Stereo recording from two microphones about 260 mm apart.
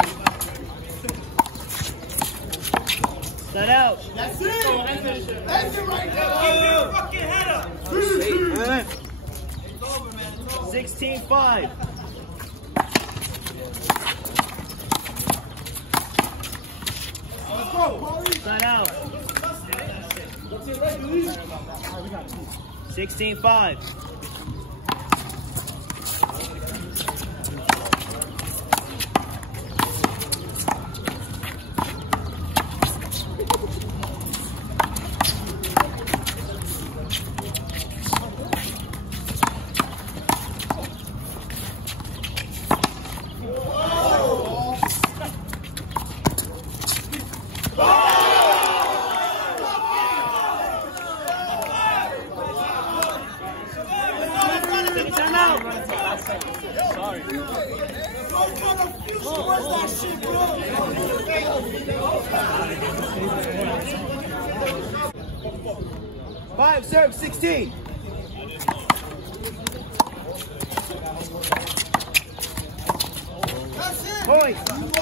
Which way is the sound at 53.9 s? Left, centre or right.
Left.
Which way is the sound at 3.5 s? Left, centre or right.
Right.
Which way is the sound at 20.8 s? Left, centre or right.
Left.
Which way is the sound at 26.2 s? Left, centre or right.
Right.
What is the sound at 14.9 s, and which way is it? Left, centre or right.
Horse, centre.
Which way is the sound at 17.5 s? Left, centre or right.
Left.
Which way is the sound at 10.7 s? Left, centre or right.
Right.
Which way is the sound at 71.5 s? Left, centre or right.
Centre.